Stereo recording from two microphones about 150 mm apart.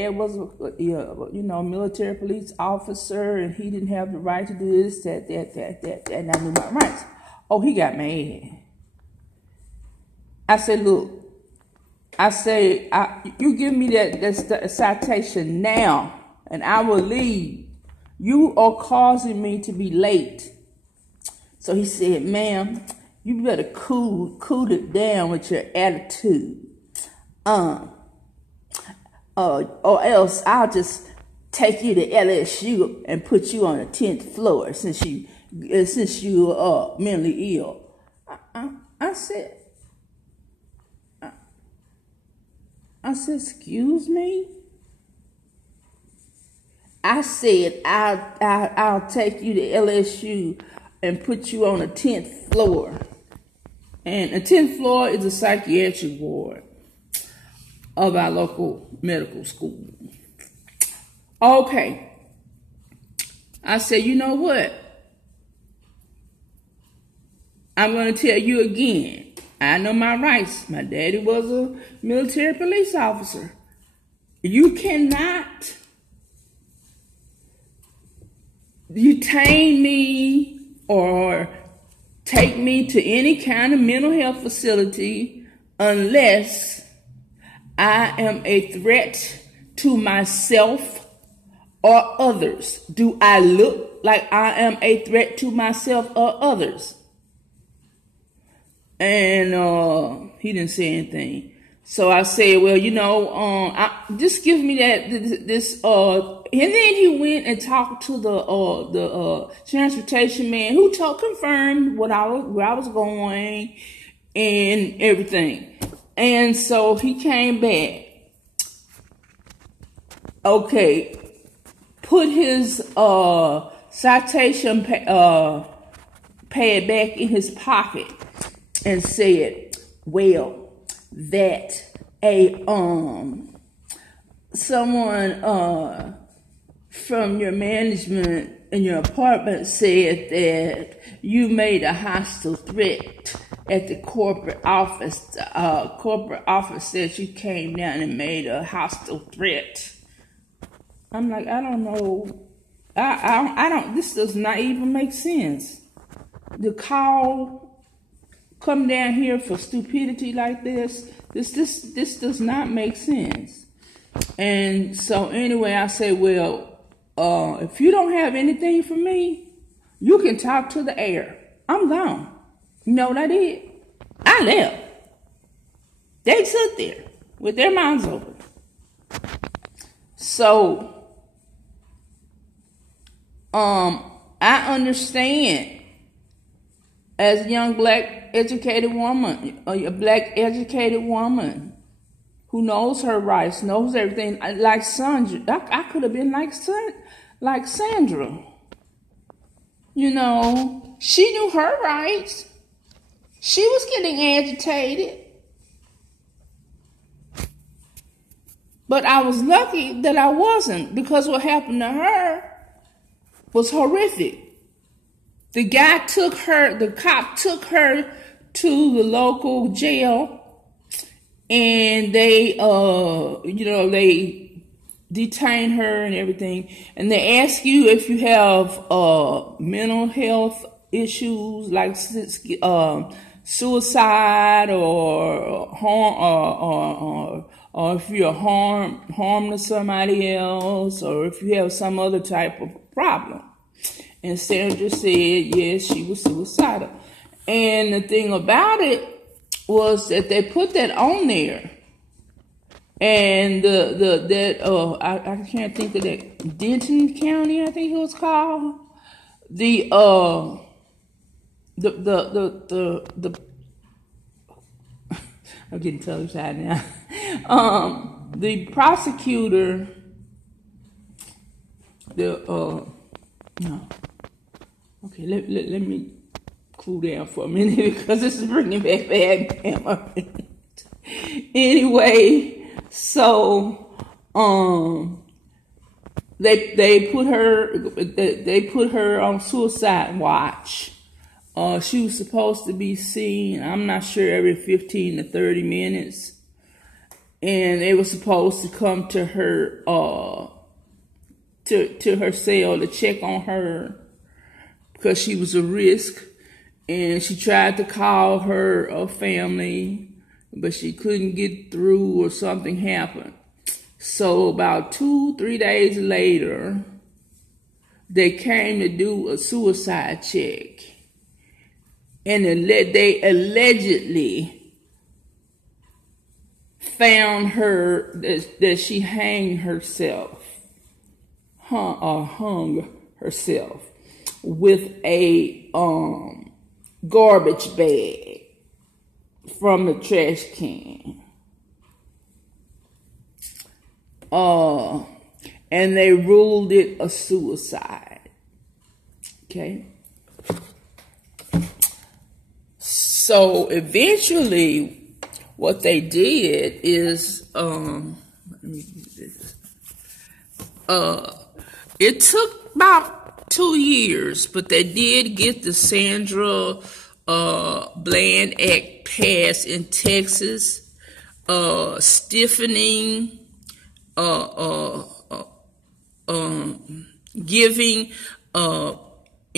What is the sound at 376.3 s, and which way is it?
Speech, centre (ahead or behind).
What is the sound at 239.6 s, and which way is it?
Speech, 15° right (ahead or behind).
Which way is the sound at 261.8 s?
5° right (ahead or behind).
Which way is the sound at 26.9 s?
5° left (ahead or behind).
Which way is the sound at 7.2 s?
5° left (ahead or behind).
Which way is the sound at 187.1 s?
Centre (ahead or behind).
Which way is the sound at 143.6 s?
10° right (ahead or behind).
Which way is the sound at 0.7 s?
15° left (ahead or behind).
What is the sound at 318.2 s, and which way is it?
Speech, 5° right (ahead or behind).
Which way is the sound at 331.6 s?
Centre (ahead or behind).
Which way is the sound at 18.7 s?
Centre (ahead or behind).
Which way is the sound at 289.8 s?
5° right (ahead or behind).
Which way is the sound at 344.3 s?
10° right (ahead or behind).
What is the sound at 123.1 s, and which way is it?
Speech, 5° left (ahead or behind).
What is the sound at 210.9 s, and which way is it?
A woman's voice, 20° right (ahead or behind).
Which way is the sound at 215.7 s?
10° right (ahead or behind).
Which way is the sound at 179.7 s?
Centre (ahead or behind).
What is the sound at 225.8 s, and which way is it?
A woman's voice, 10° right (ahead or behind).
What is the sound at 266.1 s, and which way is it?
Speech, centre (ahead or behind).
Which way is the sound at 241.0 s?
Centre (ahead or behind).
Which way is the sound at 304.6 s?
5° right (ahead or behind).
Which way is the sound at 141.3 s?
Centre (ahead or behind).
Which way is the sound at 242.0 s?
15° right (ahead or behind).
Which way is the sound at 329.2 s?
60° right (ahead or behind).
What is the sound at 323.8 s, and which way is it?
Speech, 5° right (ahead or behind).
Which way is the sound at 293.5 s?
10° right (ahead or behind).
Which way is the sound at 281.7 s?
15° right (ahead or behind).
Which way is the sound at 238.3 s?
5° right (ahead or behind).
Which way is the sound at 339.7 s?
Centre (ahead or behind).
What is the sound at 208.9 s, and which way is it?
A woman's voice, 10° right (ahead or behind).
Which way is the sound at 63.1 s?
Centre (ahead or behind).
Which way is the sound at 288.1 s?
5° right (ahead or behind).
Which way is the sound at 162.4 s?
Centre (ahead or behind).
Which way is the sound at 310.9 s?
10° right (ahead or behind).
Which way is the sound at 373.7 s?
5° left (ahead or behind).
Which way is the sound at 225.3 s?
20° right (ahead or behind).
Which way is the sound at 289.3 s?
5° left (ahead or behind).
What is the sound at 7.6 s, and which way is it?
Speech, 10° left (ahead or behind).